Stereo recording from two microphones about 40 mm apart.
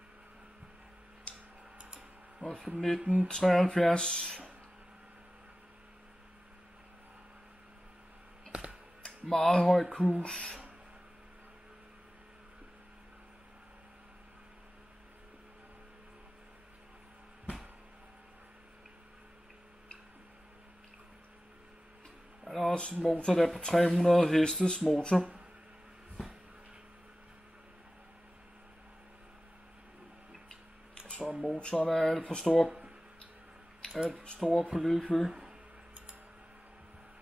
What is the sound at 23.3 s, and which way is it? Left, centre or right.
Speech, centre.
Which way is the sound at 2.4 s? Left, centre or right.
Right.